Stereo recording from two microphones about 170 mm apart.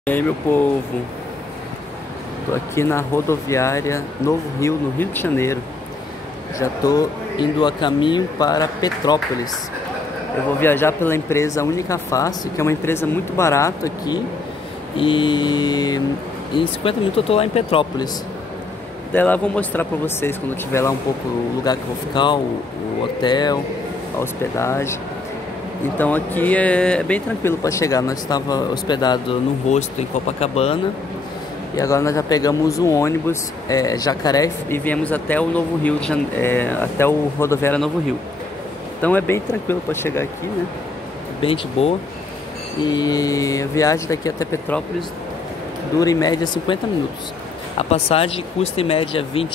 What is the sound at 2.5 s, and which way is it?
Speech, 15° left (ahead or behind).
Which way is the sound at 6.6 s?
20° left (ahead or behind).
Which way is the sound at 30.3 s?
40° left (ahead or behind).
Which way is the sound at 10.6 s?
15° left (ahead or behind).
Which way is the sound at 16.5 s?
35° left (ahead or behind).